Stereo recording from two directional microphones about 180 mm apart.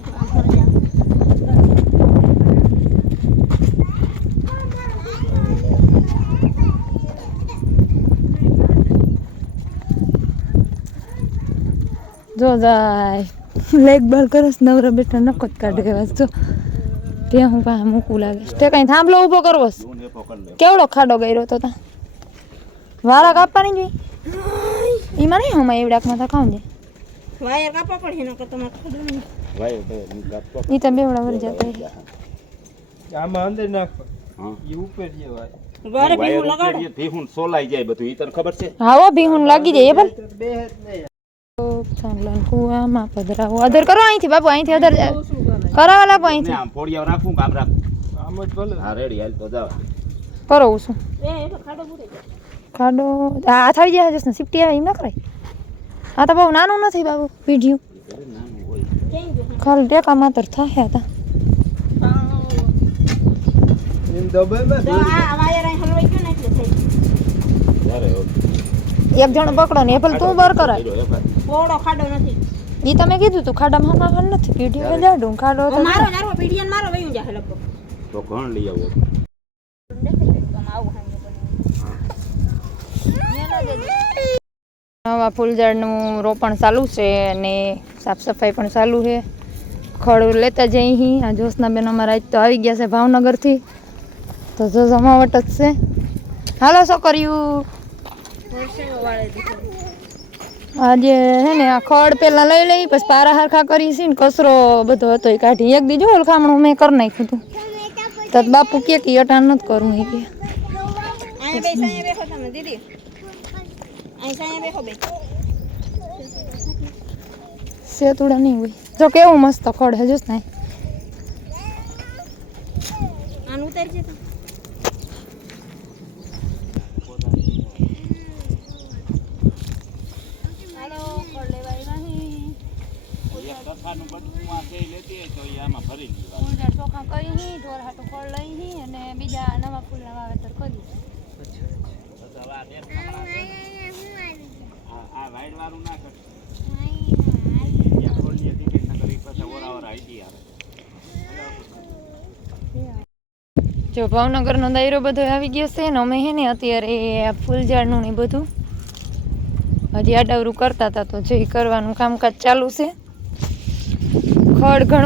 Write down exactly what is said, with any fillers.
જો જાય લેગ બાર કરસ નવરા બેઠા નકોત કાઢ કે વાસ જો ત્યાં હું પાસે મૂકું લાગે તે કઈ થાંભલો ઊભો કરવો કેવડો ખાડો ગયો તો તા વારા કાપવાની જોઈ ઈમાં નહીં હમા એવડાકમાં તા ખાવ છે વાયર કાપવા પડે એનો કે તમારે ખાડો નહીં વાયર બે કાપવા ઈ તો બેવડા વર જતો આમાં અંદર નાખ હા ઈ ઉપર જે વાય વારે ભીહું લગાડ ભીહું સોલાઈ જાય બધું ઈ તને ખબર છે હાવો ભીહું લાગી જાય એ પણ બે જ નહીં સાંભળન કુવામાં પધરાવો અધર કરો અહીંથી બાપુ અહીંથી અધર કરાવા લાગો અહીંથી આમ પોડિયા રાખું કામ રાખું આમ જ ભલે હા રેડી હાલ તો જાવ કરો શું એ એ ખાડો પૂરે ખાડો આ થઈ જાય જસ ને સિફ્ટી આવે એમ ન કરાય આ તો બહુ નાનું નથી બાબુ પીઢ્યું નાનું હોય ખાલી ટેકા માત્ર થાય હતા એમ દબાઈ બસ આ વાયર અહીં હલવાઈ ગયો ને એટલે થઈ અરે એક જણ પકડો ને એપલ તું બર કરાય પોડો ખાડો નથી ઈ તમે કીધું તું ખાડામાં હમાહન નથી પીઢીઓ જાડું ખાડો તો મારો જારો પીઢીયન મારો વયું જા લપો તો કોણ લઈ આવો નવા ફૂલઝાડનું રોપણ ચાલુ છે અને સાફ સફાઈ પણ ચાલુ છે ખડ લેતા જઈ હી આ જોશના બેન અમારા આજ તો આવી ગયા છે ભાવનગરથી તો જો જમાવટ જ છે હાલો શું કર્યું આજે હે ને આ ખડ પેલા લઈ લઈ પછી પારા હરખા કરી છે ને કચરો બધો હતો એ કાઢી એક દીજો ઓળખામણું મેં કરી નાખ્યું હતું તો બાપુ કે કે અટાણ નથી કરવું એ કે સેતુડા નહીં હોય જો કેવું મસ્ત ખડ હજુ જ નહીં ચોખા કરી ઢોર હાટું ખોળ લઈ અને બીજા નવા ફૂલના વાવેતર કરી જો ભાવનગરનો દાયરો બધો આવી ગયો છે ને અમે હે ને અત્યારે ફૂલઝાડનું ને બધું હજી આડાવરું કરતા હતા તો જે કરવાનું કામકાજ ચાલુ છે ખડ ઘણું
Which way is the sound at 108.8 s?
25° left (ahead or behind).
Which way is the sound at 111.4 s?
35° right (ahead or behind).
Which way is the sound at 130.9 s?
Centre (ahead or behind).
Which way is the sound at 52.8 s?
15° left (ahead or behind).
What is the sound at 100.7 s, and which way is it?
Speech, 10° right (ahead or behind).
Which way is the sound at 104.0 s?
40° left (ahead or behind).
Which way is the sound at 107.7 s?
40° right (ahead or behind).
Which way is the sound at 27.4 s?
60° right (ahead or behind).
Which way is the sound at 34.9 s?
30° left (ahead or behind).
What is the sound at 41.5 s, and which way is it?
A woman's voice, 15° left (ahead or behind).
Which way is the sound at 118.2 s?
30° left (ahead or behind).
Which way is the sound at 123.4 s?
65° right (ahead or behind).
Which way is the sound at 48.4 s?
Centre (ahead or behind).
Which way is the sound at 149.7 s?
15° left (ahead or behind).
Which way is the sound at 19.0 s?
30° left (ahead or behind).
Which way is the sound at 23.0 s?
15° left (ahead or behind).